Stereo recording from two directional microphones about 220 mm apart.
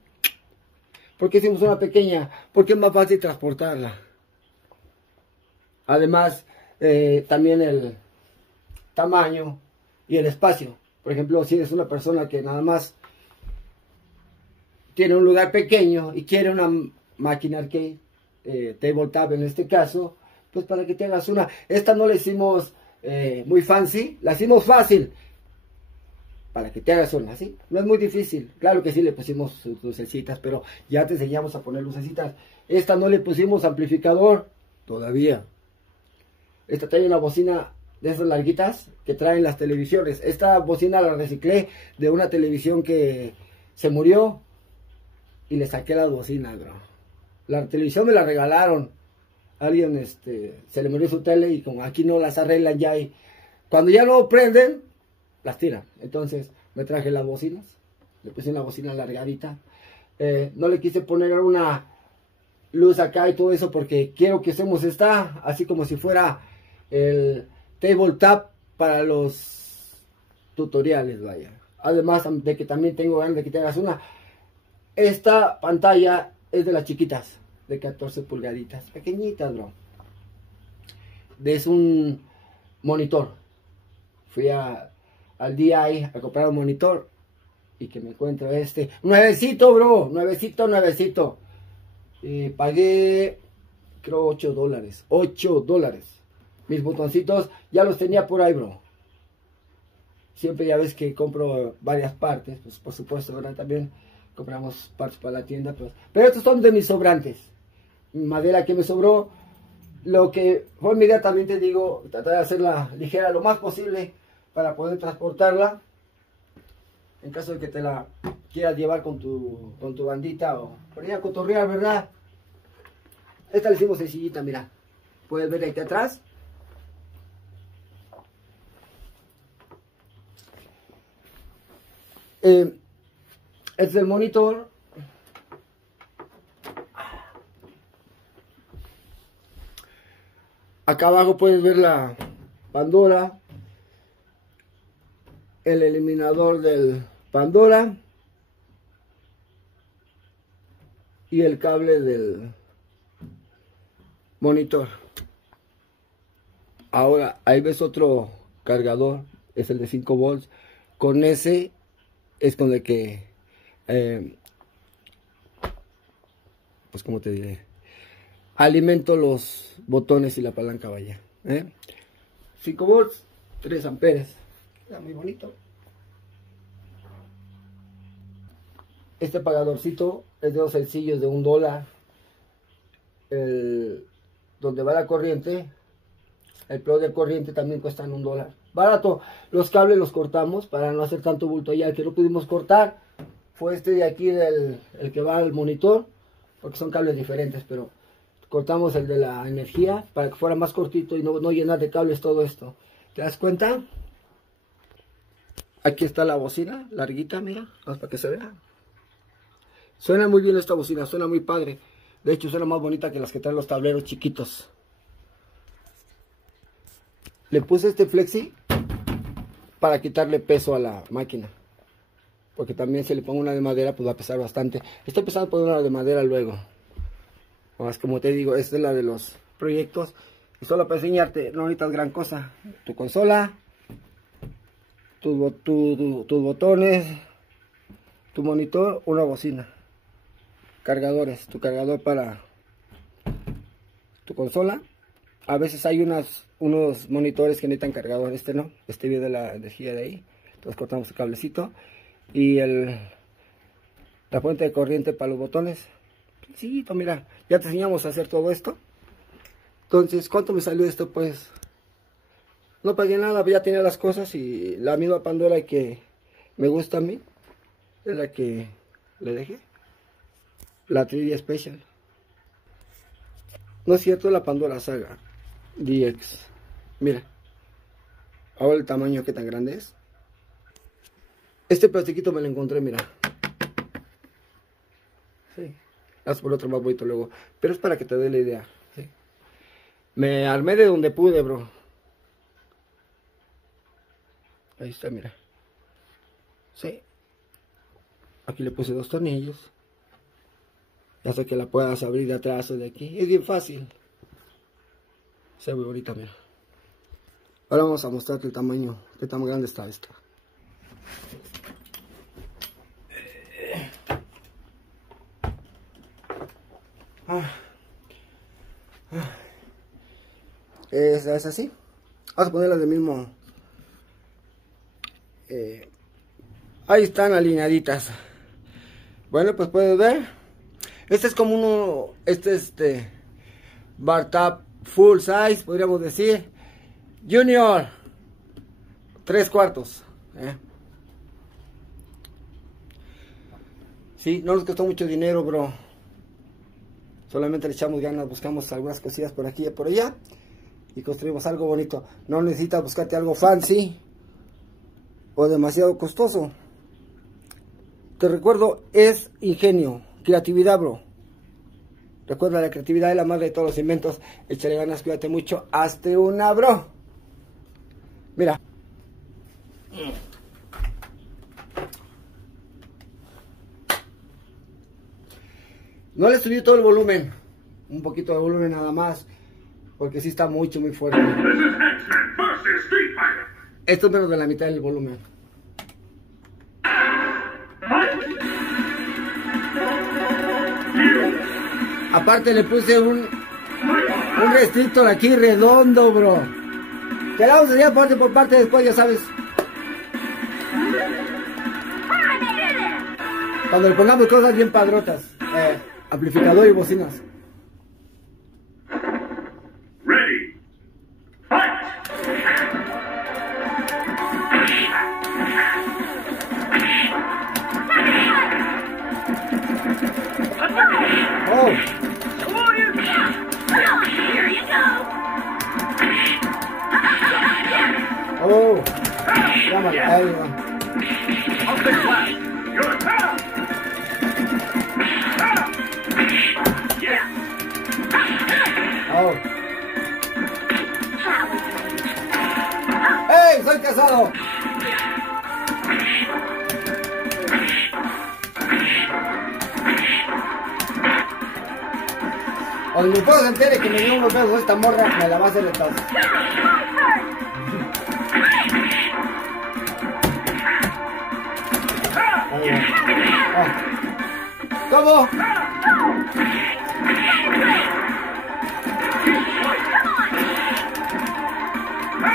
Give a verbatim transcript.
¿Por qué hicimos una pequeña? Porque es más fácil transportarla. Además, eh, también el tamaño y el espacio. Por ejemplo, si eres una persona que nada más tiene un lugar pequeño y quiere una máquina arcade, eh, tabletop en este caso, pues para que te hagas una. Esta no la hicimos eh, muy fancy, la hicimos fácil. Para que te hagas una, ¿sí? No es muy difícil. Claro que sí le pusimos sus lucecitas, pero ya te enseñamos a poner lucecitas. Esta no le pusimos amplificador todavía. Esta trae una bocina de esas larguitas que traen las televisiones. Esta bocina la reciclé de una televisión que se murió y le saqué las bocinas, bro. La televisión me la regalaron. Alguien este, se le murió su tele y como aquí no las arreglan ya y cuando ya no prenden, las tiran. Entonces me traje las bocinas, le puse una bocina alargadita. Eh, no le quise poner una luz acá y todo eso porque quiero que usemos esta así como si fuera el tabletop para los tutoriales, vaya. Además de que también tengo ganas de que te hagas una. Esta pantalla es de las chiquitas, de catorce pulgaditas, pequeñitas, bro. Es un monitor. Fui a al D I a comprar un monitor y que me encuentro este nuevecito, bro, nuevecito, nuevecito. Y pagué creo ocho dólares, ocho dólares. Mis botoncitos ya los tenía por ahí, bro. Siempre ya ves que compro varias partes, pues por supuesto, ¿verdad? También compramos partes para la tienda, pues. Pero estos son de mis sobrantes. Madera que me sobró. Lo que fue inmediatamente, digo, tratar de hacerla ligera lo más posible para poder transportarla en caso de que te la quieras llevar con tu, con tu bandita o por ahí a cotorrear, ¿verdad? Esta la hicimos sencillita, mira. Puedes ver aquí atrás. Eh, este es el monitor. Acá abajo puedes ver la Pandora, el eliminador del Pandora y el cable del monitor. Ahora ahí ves otro cargador, es el de cinco volts. Con ese es con el que eh, pues como te diré, alimento los botones y la palanca, vaya, ¿eh? cinco volts, tres amperes. Está muy bonito. Este apagadorcito es de dos sencillos de un dólar. El, donde va la corriente, el plug de corriente también cuesta un dólar. Barato. Los cables los cortamos para no hacer tanto bulto allá. El que no pudimos cortar fue este de aquí, del, el que va al monitor, porque son cables diferentes, pero cortamos el de la energía para que fuera más cortito y no, no llenar de cables todo esto. ¿Te das cuenta? Aquí está la bocina, larguita, mira, vamos para que se vea. Suena muy bien esta bocina, suena muy padre. De hecho, suena más bonita que las que traen los tableros chiquitos. Le puse este flexi para quitarle peso a la máquina. Porque también si le pongo una de madera, pues va a pesar bastante. Estoy pensando poner una de madera luego. Más como te digo, esta es la de los proyectos. Y solo para enseñarte, no necesitas gran cosa. Tu consola, tus tu, tu, tu botones, tu monitor, una bocina. Cargadores, tu cargador para tu consola. A veces hay unas, unos monitores que necesitan cargador, este no, este viene de la energía de ahí. Entonces cortamos el cablecito y el La fuente de corriente para los botones. Sencillito, mira, ya te enseñamos a hacer todo esto. Entonces, ¿cuánto me salió esto? Pues no pagué nada, ya tenía las cosas y la misma Pandora que me gusta a mí es la que le dejé, la tres D Special. No es cierto, la Pandora Saga D X. Mira, ahora el tamaño que tan grande es. Este plastiquito me lo encontré, mira. Sí, haz por otro más bonito luego, pero es para que te dé la idea. Sí. Me armé de donde pude, bro. Ahí está, mira. Sí. Aquí le puse dos tornillos. Ya sé que la puedas abrir de atrás o de aquí. Es bien fácil. Se ve bonita, mira. Ahora vamos a mostrarte el tamaño. Qué tan grande está esta. Ah. Ah. Es, es así. Vamos a ponerlas del mismo. Eh, ahí están alineaditas. Bueno, pues puedes ver. Este es como uno. Este este bar top full size, podríamos decir. Junior. Tres cuartos. Eh. Sí, no nos costó mucho dinero, bro. Solamente le echamos ganas, buscamos algunas cosillas por aquí y por allá. Y construimos algo bonito. No necesitas buscarte algo fancy o demasiado costoso. Te recuerdo, es ingenio, creatividad, bro. Recuerda, la creatividad es la madre de todos los inventos. Échale ganas, cuídate mucho. Hazte una, bro. Mira. No le subí todo el volumen. Un poquito de volumen nada más. Porque sí está mucho, muy fuerte. Esto es menos de la mitad del volumen. Aparte le puse un un restrictor aquí redondo, bro. Que la vamos a hacer parte por parte después, ya sabes. Cuando le pongamos cosas bien padrotas. Eh, amplificador y bocinas. Oh. Oh. Llámale, ahí va. Oh. ¡Hey! ¡Soy casado! Cuando mi esposo se entere que me dio unos besos esta morra, me la va a hacer de tazo. ¿Cómo?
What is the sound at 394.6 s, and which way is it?
A man's voice, 50° left (ahead or behind).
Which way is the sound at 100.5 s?
35° left (ahead or behind).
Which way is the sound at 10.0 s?
40° left (ahead or behind).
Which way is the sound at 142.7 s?
40° left (ahead or behind).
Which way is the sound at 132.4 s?
15° left (ahead or behind).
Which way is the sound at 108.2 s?
40° left (ahead or behind).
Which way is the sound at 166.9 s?
40° left (ahead or behind).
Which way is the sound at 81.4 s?
45° left (ahead or behind).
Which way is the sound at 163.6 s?
50° left (ahead or behind).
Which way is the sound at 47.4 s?
45° left (ahead or behind).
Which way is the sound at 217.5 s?
10° right (ahead or behind).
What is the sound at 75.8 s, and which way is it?
A man's voice, 35° left (ahead or behind).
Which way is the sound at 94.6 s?
40° left (ahead or behind).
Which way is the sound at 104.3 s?
35° left (ahead or behind).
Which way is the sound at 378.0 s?
45° left (ahead or behind).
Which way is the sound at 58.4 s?
40° left (ahead or behind).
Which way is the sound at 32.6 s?
40° left (ahead or behind).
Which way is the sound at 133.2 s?
35° left (ahead or behind).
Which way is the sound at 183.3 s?
20° left (ahead or behind).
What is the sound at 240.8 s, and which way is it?
Speech, 15° right (ahead or behind).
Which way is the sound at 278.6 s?
10° right (ahead or behind).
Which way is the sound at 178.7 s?
30° left (ahead or behind).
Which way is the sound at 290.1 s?
Centre (ahead or behind).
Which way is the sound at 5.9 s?
55° left (ahead or behind).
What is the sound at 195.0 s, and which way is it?
Speech, 35° left (ahead or behind).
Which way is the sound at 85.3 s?
40° left (ahead or behind).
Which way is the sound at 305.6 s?
30° left (ahead or behind).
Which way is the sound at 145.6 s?
45° left (ahead or behind).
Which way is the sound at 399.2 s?
10° left (ahead or behind).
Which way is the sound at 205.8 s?
30° left (ahead or behind).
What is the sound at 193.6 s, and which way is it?
Speech, 10° left (ahead or behind).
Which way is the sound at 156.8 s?
45° left (ahead or behind).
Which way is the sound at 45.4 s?
40° left (ahead or behind).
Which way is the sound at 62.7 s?
35° left (ahead or behind).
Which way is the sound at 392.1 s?
55° left (ahead or behind).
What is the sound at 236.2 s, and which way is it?
Speech, 15° right (ahead or behind).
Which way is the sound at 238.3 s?
15° right (ahead or behind).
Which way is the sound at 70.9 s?
45° left (ahead or behind).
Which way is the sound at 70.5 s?
35° left (ahead or behind).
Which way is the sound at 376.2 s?
50° left (ahead or behind).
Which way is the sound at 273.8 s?
5° right (ahead or behind).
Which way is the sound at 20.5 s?
40° left (ahead or behind).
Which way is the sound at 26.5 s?
40° left (ahead or behind).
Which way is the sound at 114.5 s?
25° left (ahead or behind).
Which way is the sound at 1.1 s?
45° left (ahead or behind).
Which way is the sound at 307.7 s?
20° left (ahead or behind).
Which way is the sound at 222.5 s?
10° right (ahead or behind).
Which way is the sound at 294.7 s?
5° right (ahead or behind).